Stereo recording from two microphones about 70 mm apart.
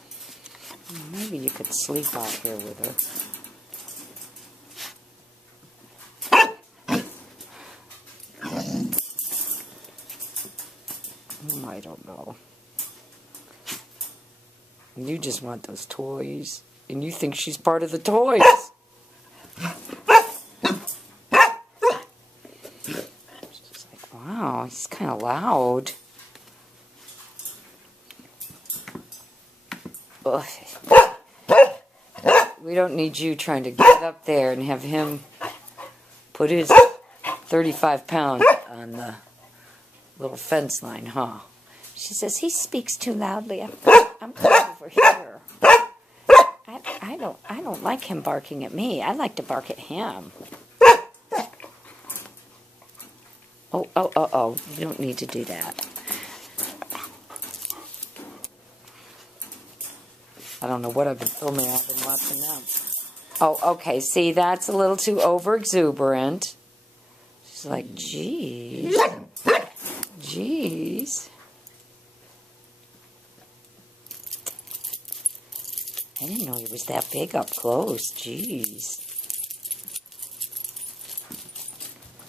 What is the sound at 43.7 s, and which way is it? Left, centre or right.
Speech, centre.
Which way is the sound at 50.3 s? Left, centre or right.
Centre.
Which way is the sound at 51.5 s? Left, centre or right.
Left.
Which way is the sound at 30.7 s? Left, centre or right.
Left.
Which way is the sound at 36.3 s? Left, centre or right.
Centre.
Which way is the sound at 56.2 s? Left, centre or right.
Centre.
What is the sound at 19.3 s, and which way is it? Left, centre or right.
Dog, centre.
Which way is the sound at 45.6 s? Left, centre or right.
Centre.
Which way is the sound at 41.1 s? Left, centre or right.
Centre.